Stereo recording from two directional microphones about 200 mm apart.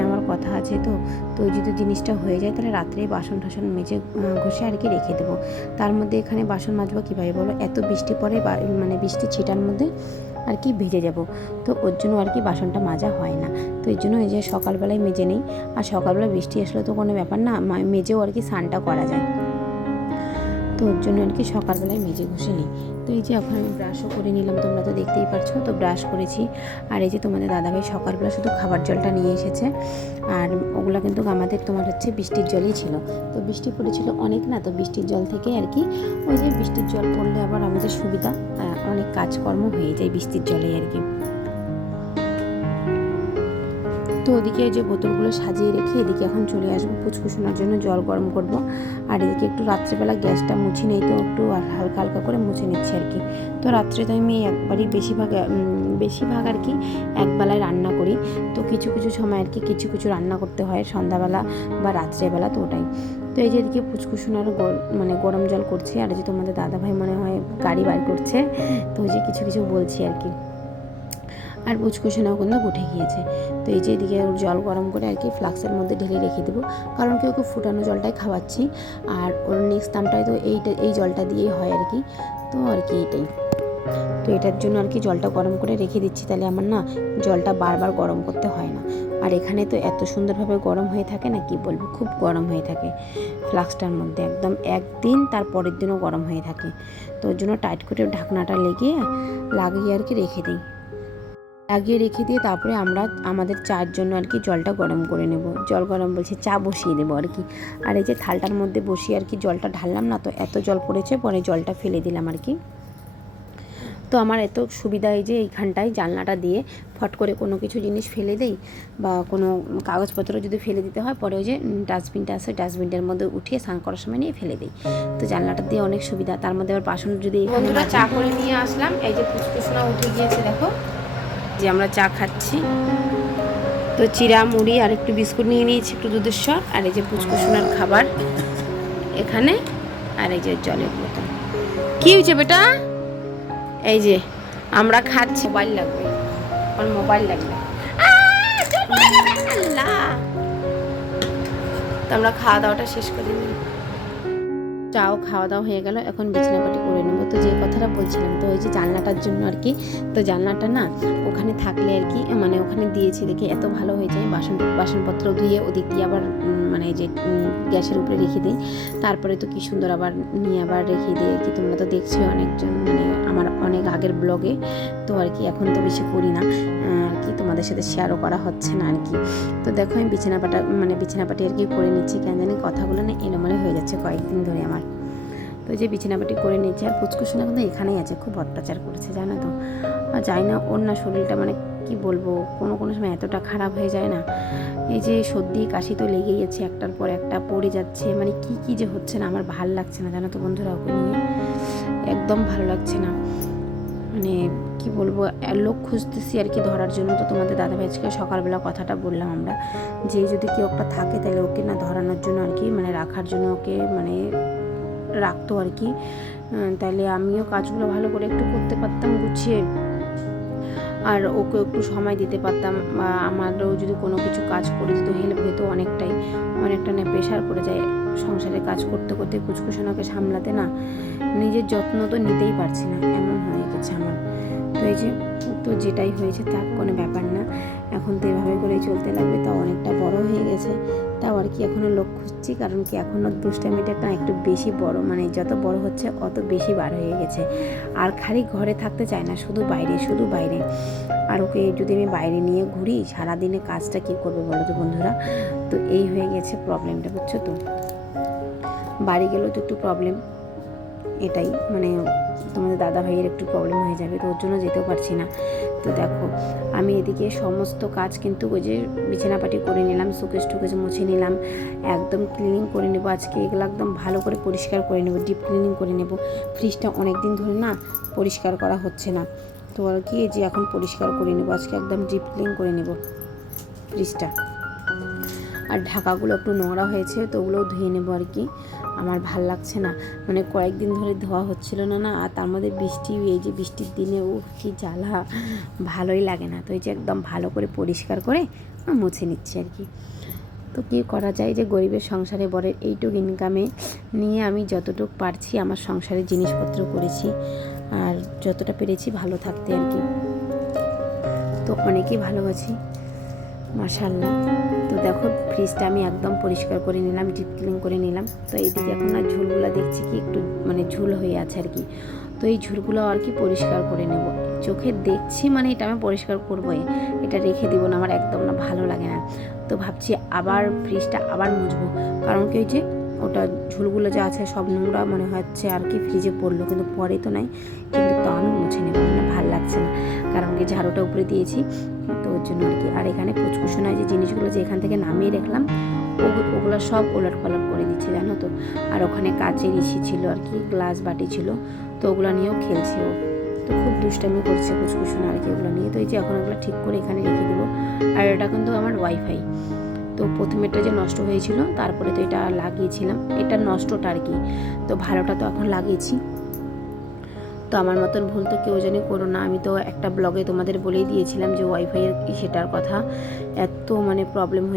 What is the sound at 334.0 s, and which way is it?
Speech, 10° left (ahead or behind).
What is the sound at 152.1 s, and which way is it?
Speech, centre (ahead or behind).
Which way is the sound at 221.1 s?
5° left (ahead or behind).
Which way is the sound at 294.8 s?
20° left (ahead or behind).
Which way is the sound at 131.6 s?
Centre (ahead or behind).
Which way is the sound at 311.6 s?
10° left (ahead or behind).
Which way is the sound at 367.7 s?
10° left (ahead or behind).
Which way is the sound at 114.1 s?
10° left (ahead or behind).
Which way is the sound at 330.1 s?
5° left (ahead or behind).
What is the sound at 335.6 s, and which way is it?
Speech, 10° left (ahead or behind).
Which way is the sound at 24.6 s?
Centre (ahead or behind).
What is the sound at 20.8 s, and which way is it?
A woman's voice, 5° left (ahead or behind).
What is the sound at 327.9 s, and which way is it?
Speech, 5° left (ahead or behind).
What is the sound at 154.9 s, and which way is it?
Speech, 25° left (ahead or behind).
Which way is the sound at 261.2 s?
10° left (ahead or behind).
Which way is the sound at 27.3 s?
10° left (ahead or behind).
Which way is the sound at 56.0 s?
5° left (ahead or behind).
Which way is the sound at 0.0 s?
10° left (ahead or behind).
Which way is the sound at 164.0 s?
20° left (ahead or behind).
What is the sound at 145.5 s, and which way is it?
Speech, centre (ahead or behind).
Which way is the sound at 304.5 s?
5° left (ahead or behind).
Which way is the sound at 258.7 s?
15° left (ahead or behind).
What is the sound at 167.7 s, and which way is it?
Speech, 20° left (ahead or behind).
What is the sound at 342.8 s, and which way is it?
Speech, 10° left (ahead or behind).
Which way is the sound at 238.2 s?
10° left (ahead or behind).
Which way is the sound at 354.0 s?
5° left (ahead or behind).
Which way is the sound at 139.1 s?
Centre (ahead or behind).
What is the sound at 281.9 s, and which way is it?
A woman's voice, 15° left (ahead or behind).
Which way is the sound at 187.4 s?
15° left (ahead or behind).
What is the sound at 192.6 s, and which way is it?
Speech, 10° left (ahead or behind).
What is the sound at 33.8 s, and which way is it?
Speech, 20° left (ahead or behind).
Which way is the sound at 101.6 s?
25° left (ahead or behind).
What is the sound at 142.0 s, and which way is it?
Speech, 30° right (ahead or behind).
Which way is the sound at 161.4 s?
30° left (ahead or behind).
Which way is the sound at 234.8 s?
10° left (ahead or behind).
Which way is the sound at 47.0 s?
10° left (ahead or behind).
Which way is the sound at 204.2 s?
5° left (ahead or behind).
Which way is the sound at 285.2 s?
20° left (ahead or behind).